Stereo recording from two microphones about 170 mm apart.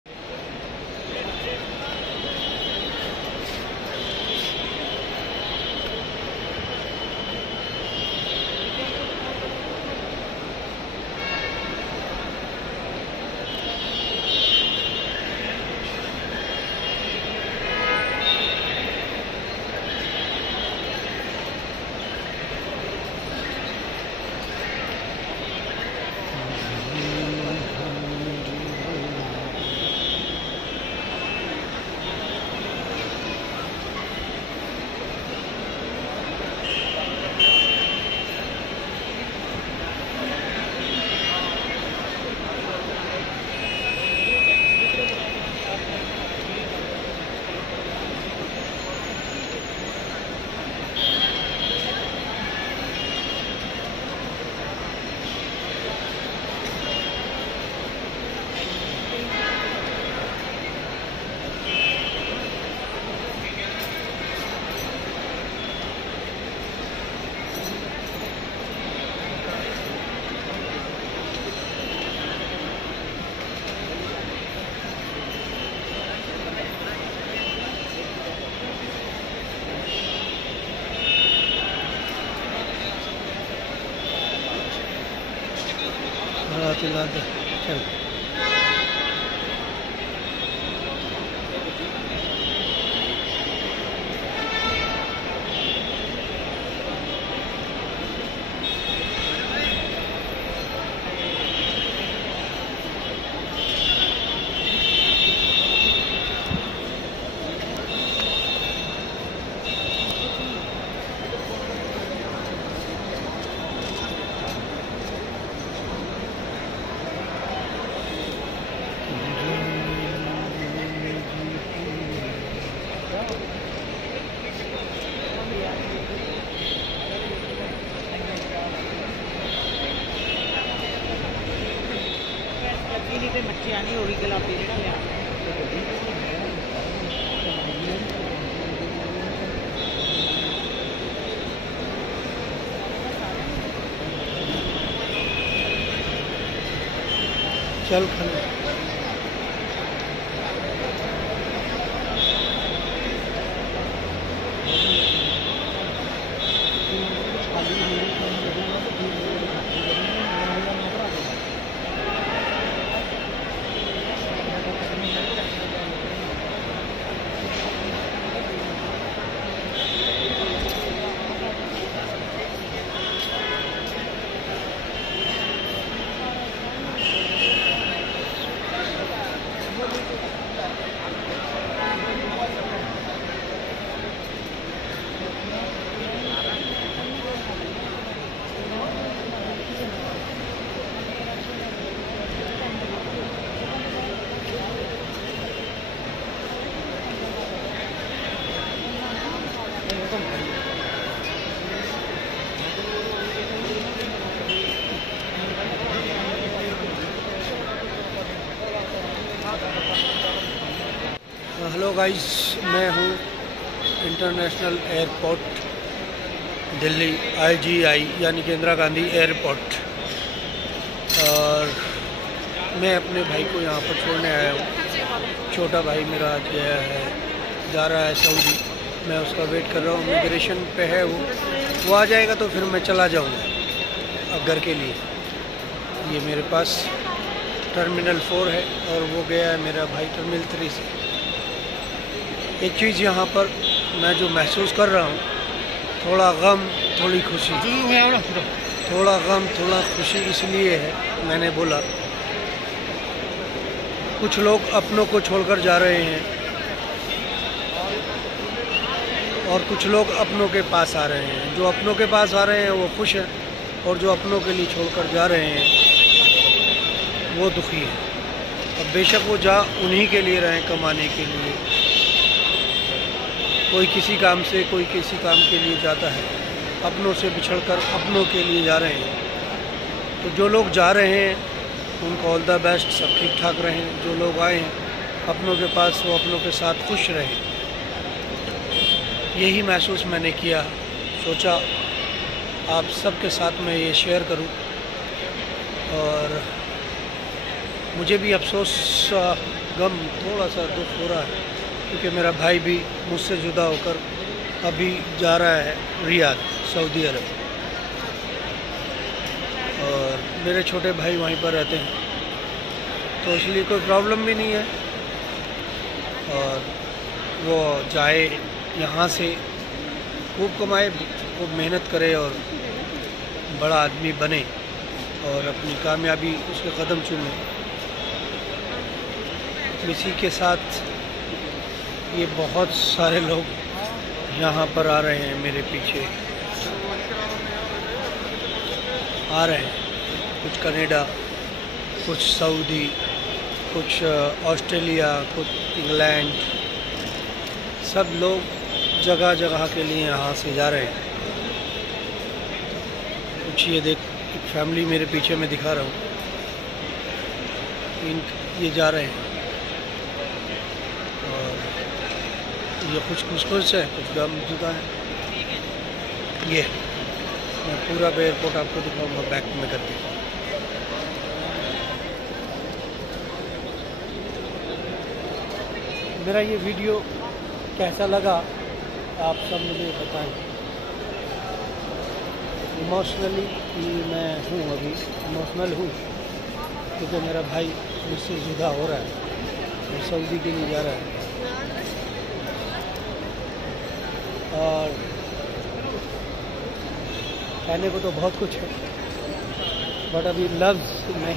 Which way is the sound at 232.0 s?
Centre (ahead or behind).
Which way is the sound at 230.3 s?
Centre (ahead or behind).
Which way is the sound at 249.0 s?
Centre (ahead or behind).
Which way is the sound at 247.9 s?
70° right (ahead or behind).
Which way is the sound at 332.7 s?
Centre (ahead or behind).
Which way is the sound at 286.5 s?
5° right (ahead or behind).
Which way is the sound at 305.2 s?
5° right (ahead or behind).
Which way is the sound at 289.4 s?
5° right (ahead or behind).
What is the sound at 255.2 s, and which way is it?
Speech, 5° right (ahead or behind).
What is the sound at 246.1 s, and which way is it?
Speech, centre (ahead or behind).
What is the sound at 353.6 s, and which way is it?
Speech, centre (ahead or behind).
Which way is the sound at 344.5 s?
Centre (ahead or behind).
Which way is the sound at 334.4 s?
10° left (ahead or behind).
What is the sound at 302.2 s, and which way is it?
Speech, 5° right (ahead or behind).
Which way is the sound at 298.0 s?
5° right (ahead or behind).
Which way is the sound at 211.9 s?
5° left (ahead or behind).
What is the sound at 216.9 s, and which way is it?
Speech, centre (ahead or behind).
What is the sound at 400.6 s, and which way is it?
Speech, 10° right (ahead or behind).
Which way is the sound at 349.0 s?
5° right (ahead or behind).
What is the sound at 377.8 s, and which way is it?
Speech, 10° right (ahead or behind).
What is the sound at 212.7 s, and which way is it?
Speech, 15° left (ahead or behind).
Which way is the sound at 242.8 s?
Centre (ahead or behind).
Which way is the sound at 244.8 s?
5° right (ahead or behind).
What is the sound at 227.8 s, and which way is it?
Speech, 5° left (ahead or behind).